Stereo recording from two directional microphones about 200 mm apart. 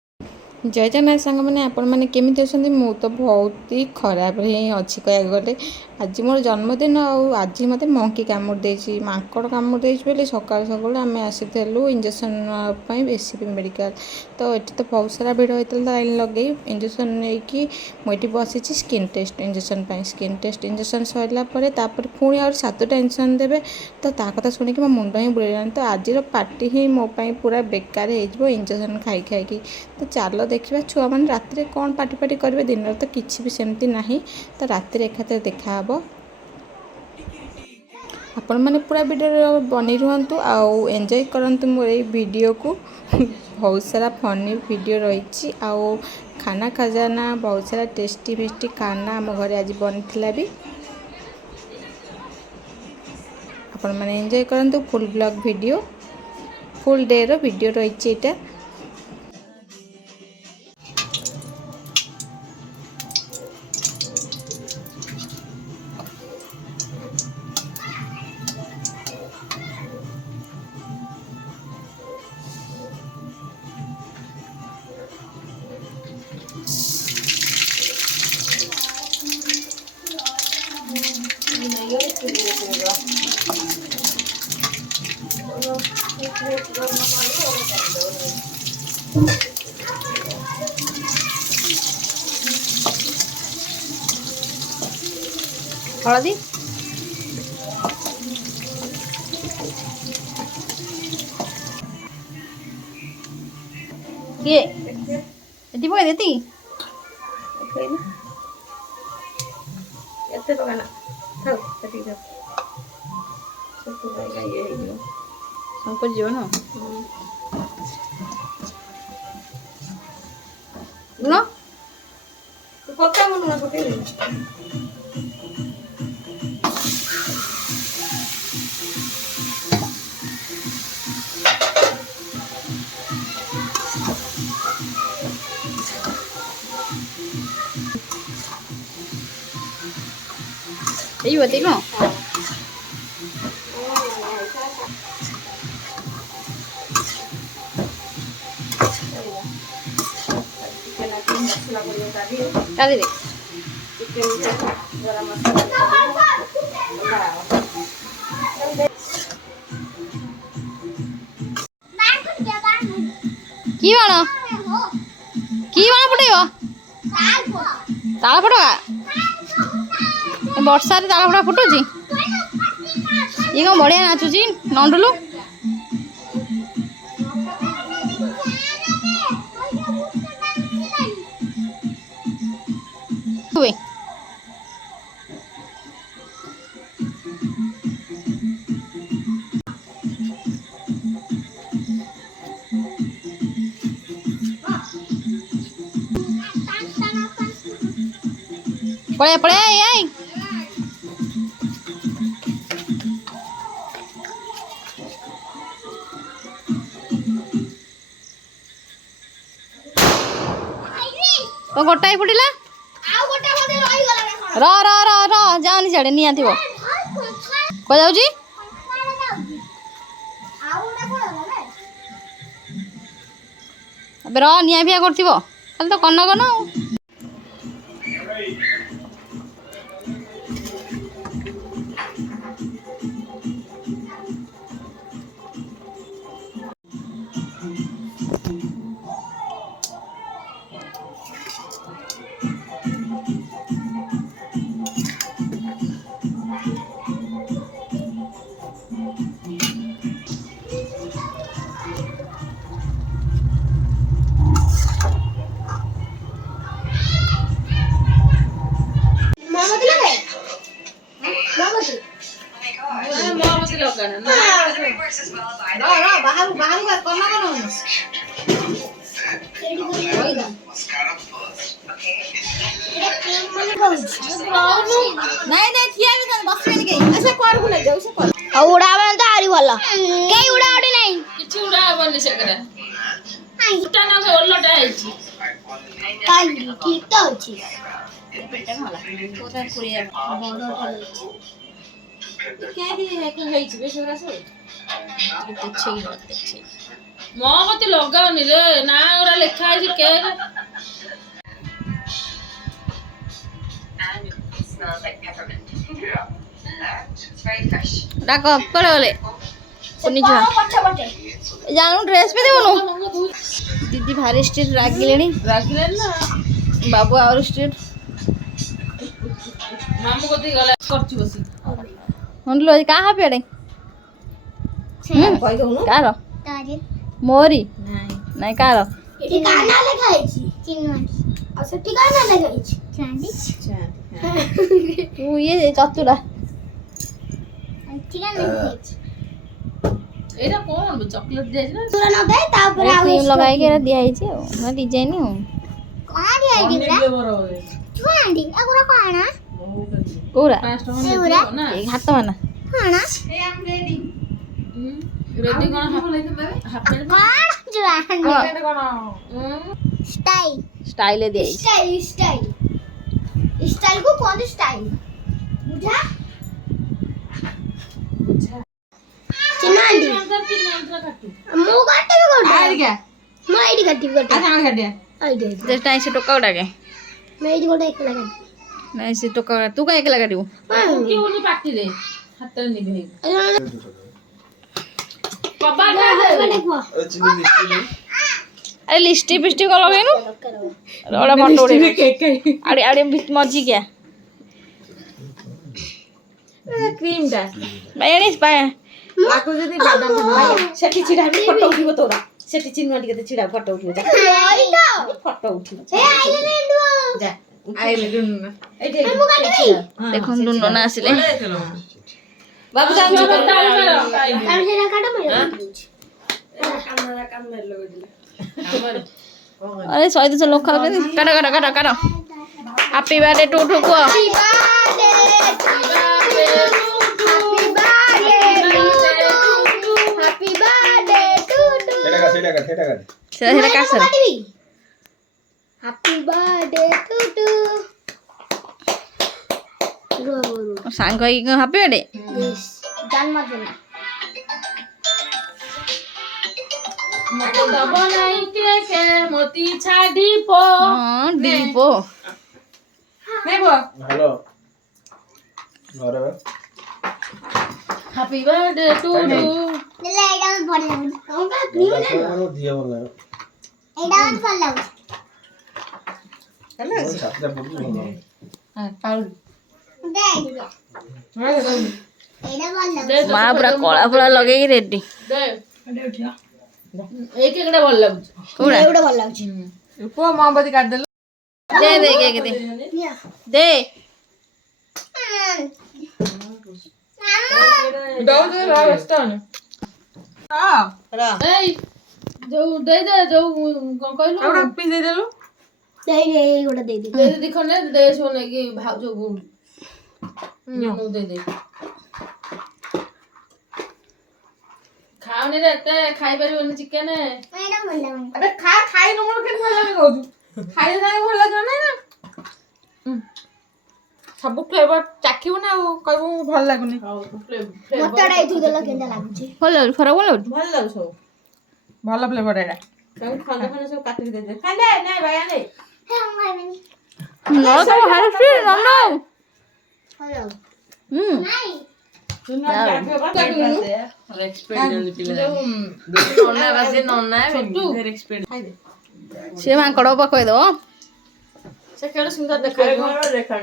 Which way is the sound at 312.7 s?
35° left (ahead or behind).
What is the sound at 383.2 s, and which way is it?
A child's voice, 40° right (ahead or behind).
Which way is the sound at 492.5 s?
40° right (ahead or behind).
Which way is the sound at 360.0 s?
50° left (ahead or behind).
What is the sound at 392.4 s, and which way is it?
A woman's voice, 5° left (ahead or behind).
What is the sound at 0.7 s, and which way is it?
A woman's voice, 30° right (ahead or behind).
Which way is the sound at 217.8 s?
Centre (ahead or behind).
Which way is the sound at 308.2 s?
Centre (ahead or behind).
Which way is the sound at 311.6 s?
20° left (ahead or behind).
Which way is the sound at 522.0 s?
Centre (ahead or behind).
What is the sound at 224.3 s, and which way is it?
Speech, centre (ahead or behind).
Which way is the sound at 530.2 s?
50° right (ahead or behind).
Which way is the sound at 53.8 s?
10° right (ahead or behind).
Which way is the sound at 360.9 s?
5° right (ahead or behind).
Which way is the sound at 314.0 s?
25° right (ahead or behind).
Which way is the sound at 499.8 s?
5° right (ahead or behind).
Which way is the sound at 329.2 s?
50° right (ahead or behind).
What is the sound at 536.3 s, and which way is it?
Speech, 25° right (ahead or behind).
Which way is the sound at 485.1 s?
55° left (ahead or behind).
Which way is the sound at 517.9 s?
50° right (ahead or behind).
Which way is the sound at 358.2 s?
5° left (ahead or behind).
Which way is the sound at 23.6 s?
20° right (ahead or behind).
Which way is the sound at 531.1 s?
15° right (ahead or behind).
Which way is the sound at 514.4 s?
25° right (ahead or behind).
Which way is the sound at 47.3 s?
15° right (ahead or behind).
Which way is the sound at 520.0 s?
30° right (ahead or behind).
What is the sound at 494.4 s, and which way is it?
A woman's voice, 5° left (ahead or behind).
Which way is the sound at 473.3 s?
15° left (ahead or behind).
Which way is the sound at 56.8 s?
15° right (ahead or behind).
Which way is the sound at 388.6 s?
5° left (ahead or behind).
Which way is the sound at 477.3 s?
45° right (ahead or behind).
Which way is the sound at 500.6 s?
5° right (ahead or behind).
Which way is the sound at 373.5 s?
45° right (ahead or behind).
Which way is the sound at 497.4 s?
50° right (ahead or behind).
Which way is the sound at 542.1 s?
20° left (ahead or behind).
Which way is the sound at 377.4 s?
55° right (ahead or behind).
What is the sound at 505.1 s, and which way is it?
A woman's voice, 30° right (ahead or behind).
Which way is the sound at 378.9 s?
15° right (ahead or behind).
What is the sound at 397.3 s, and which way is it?
A woman's voice, centre (ahead or behind).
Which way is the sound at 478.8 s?
50° right (ahead or behind).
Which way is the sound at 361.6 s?
35° right (ahead or behind).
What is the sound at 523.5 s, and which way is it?
Speech, 50° left (ahead or behind).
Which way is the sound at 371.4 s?
55° right (ahead or behind).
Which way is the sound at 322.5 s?
5° right (ahead or behind).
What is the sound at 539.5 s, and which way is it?
A woman's voice, 15° right (ahead or behind).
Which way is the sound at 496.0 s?
25° right (ahead or behind).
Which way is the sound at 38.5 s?
15° right (ahead or behind).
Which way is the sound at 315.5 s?
10° left (ahead or behind).